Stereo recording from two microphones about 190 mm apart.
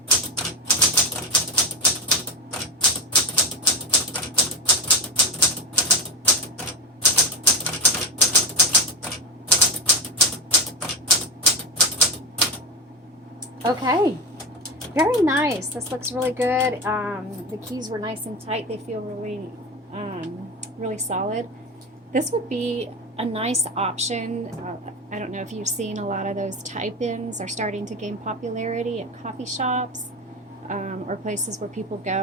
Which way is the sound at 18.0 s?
35° right (ahead or behind).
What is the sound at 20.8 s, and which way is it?
A woman's voice, 40° right (ahead or behind).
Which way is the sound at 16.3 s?
10° right (ahead or behind).